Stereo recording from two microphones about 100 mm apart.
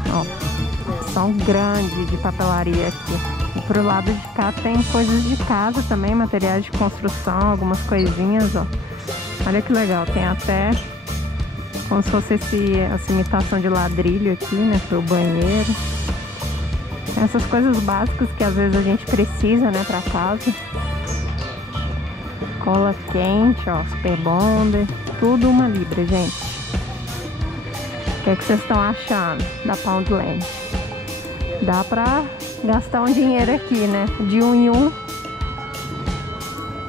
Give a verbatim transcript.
Ó, opção grande de papelaria aqui. E pro lado de cá tem coisas de casa também, materiais de construção, algumas coisinhas, ó. Olha que legal, tem até como se fosse esse, essa imitação de ladrilho aqui, né, pro banheiro. Tem essas coisas básicas que às vezes a gente precisa, né, pra casa. Cola quente, ó, Super Bonder, tudo uma libra, gente. O que é que vocês estão achando da Poundland? Dá pra gastar um dinheiro aqui, né? De um em um.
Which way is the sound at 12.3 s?
35° right (ahead or behind).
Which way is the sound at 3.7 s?
50° right (ahead or behind).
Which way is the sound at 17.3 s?
50° right (ahead or behind).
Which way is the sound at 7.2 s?
55° right (ahead or behind).